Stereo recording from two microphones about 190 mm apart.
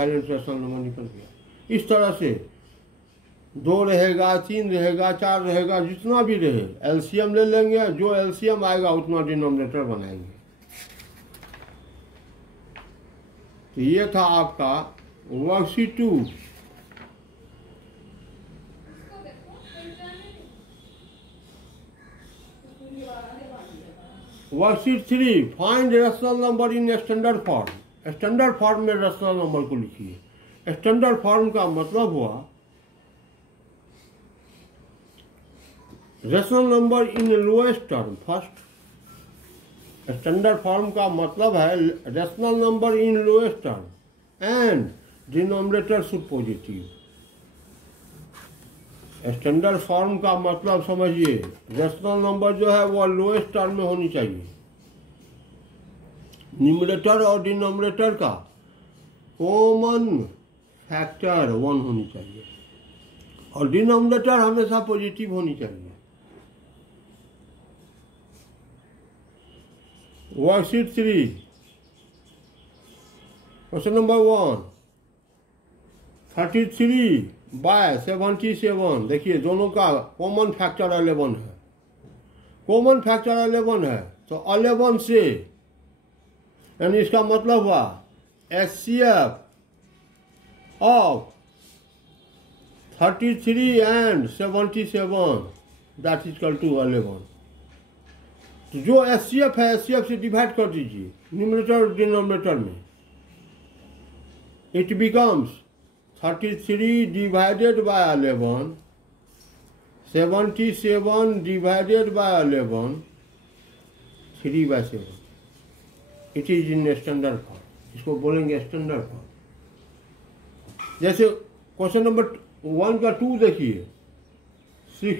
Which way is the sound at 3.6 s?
40° right (ahead or behind).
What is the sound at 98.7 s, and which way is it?
Speech, 40° right (ahead or behind).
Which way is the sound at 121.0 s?
40° right (ahead or behind).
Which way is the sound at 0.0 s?
40° right (ahead or behind).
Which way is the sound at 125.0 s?
45° right (ahead or behind).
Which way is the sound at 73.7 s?
45° right (ahead or behind).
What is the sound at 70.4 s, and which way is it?
Speech, 45° right (ahead or behind).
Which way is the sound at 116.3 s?
40° right (ahead or behind).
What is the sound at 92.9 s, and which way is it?
Speech, 45° right (ahead or behind).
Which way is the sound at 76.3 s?
50° right (ahead or behind).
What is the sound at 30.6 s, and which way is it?
Speech, 40° right (ahead or behind).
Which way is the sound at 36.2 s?
40° right (ahead or behind).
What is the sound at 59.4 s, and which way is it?
Mantra, 45° right (ahead or behind).